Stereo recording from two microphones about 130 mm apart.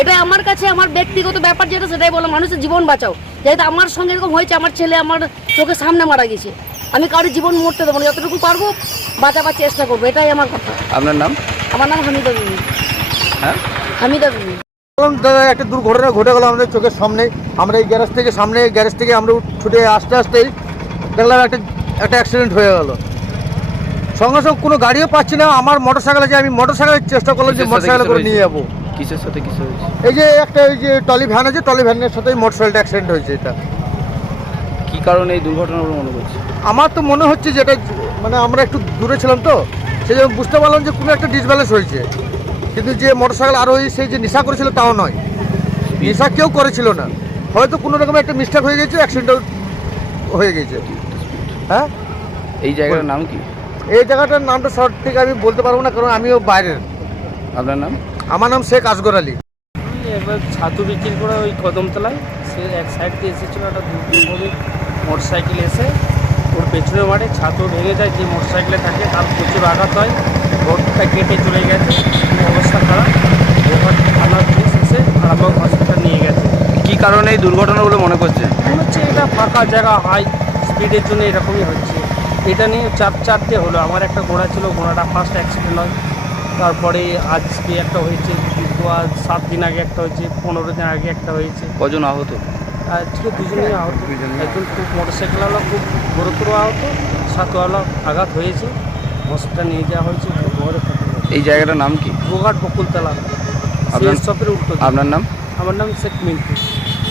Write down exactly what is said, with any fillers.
এটা আমার কাছে আমার ব্যক্তিগত ব্যাপার যেটা সেটাই বলো, মানুষের জীবন বাঁচাও। যেহেতু আমার সঙ্গে এরকম হয়েছে, আমার ছেলে আমার চোখের সামনে মারা গেছে, আমি কারোর জীবন মরতে দেবো না, যতটুকু পারবো বাঁচাবার চেষ্টা করবো, এটাই আমার কথা। আপনার নাম? আমার নাম হামিদা বিবি। হ্যাঁ, হামিদা বিবি। দাদা একটা দুর্ঘটনা ঘটে গেল আমাদের চোখের সামনে। আমরা এই গ্যারেজ থেকে সামনে গ্যারেজ থেকে আমরা ছুটে আসতে আসতেই দেখলাম একটা একটা অ্যাক্সিডেন্ট হয়ে গেল। সঙ্গে সঙ্গে কোনো গাড়িও পাচ্ছি না। আমার মোটর সাইকেল আছে, আমি মোটর সাইকেলের চেষ্টা করলাম যে মোটর সাইকেল করে নিয়ে যাবো। কিসের সাথে কিছু হয়েছে? এই যে একটা ওই যে টলি ভ্যান আছে, টলি ভ্যানের সাথে মোটর সাইকেলটা অ্যাক্সিডেন্ট হয়েছে। এটা কি কারণে এই দুর্ঘটনা মনে করছে? আমার তো মনে হচ্ছে যেটা মানে আমরা একটু দূরে ছিলাম তো, সেই জন্য বুঝতে পারলাম যে কোনো একটা ডিসব্যালেন্স হয়েছে, কিন্তু যে মোটর সাইকেল আর ওই সেই যে নেশা করেছিল তাও নয়, নেশা কেউ করেছিল না, হয়তো কোনো রকম একটা মিস্টেক হয়ে গেছে, অ্যাক্সিডেন্ট হয়ে গেছে। হ্যাঁ, এই জায়গাটার নাম কি? এই জায়গাটার নামটা শর্ট থেকে আমি বলতে পারবো না, কারণ আমিও বাইরের। আপনার নাম? আমার নাম শেখ আসগর আলী। এবার ছাতু বিক্রি করে ওই কদমতলায় সে এক সাইড দিয়ে এসেছিল, একটা দুর্গভাবে মোটর সাইকেল এসে ওর পেছনে মারে, ছাতু ভেঙে যায়, যে মোটর সাইকেলে থাকে তার প্রচুর আঘাত হয়, রোডটা কেটে চলে গেছে, অবস্থা খারাপ। ওখান থানার পুলিশ এসে আরামবাগ হসপিটাল নিয়ে গেছে। কী কারণে এই দুর্ঘটনাগুলো মনে করছে? মনে হচ্ছে এটা ফাঁকা জায়গা, হাই স্পিডের জন্য এরকমই হচ্ছে। এটা নিয়ে চার চারটে হলো। আমার একটা ঘোড়া ছিল, ঘোড়াটা ফার্স্ট অ্যাক্সিডেন্ট হয়, তারপরে আজকে একটা হয়েছে, কিন্তু আজ সাত দিন আগে একটা হয়েছে, পনেরো দিন আগে একটা হয়েছে। কজন আহত? আজকে দুজনেই আহত। একজন খুব মোটরসাইকেলওয়ালা খুব গুরুতর আহত, সাতওয়ালা আঘাত হয়েছে, হসপিটাল নিয়ে যাওয়া হয়েছে। এই জায়গাটার নাম কি? গোঘাট বকুলতলা, সিএস শপের উল্টো। আপনার নাম? আমার নাম শেখ মিন্টু।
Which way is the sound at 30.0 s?
25° left (ahead or behind).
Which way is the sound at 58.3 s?
20° left (ahead or behind).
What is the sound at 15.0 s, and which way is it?
Speech, 15° left (ahead or behind).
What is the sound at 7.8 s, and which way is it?
Speech, 30° left (ahead or behind).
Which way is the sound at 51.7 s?
20° left (ahead or behind).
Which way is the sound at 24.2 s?
15° left (ahead or behind).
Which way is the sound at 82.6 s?
45° left (ahead or behind).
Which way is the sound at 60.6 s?
40° left (ahead or behind).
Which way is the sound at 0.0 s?
45° left (ahead or behind).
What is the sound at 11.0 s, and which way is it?
Speech, centre (ahead or behind).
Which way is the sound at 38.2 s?
30° left (ahead or behind).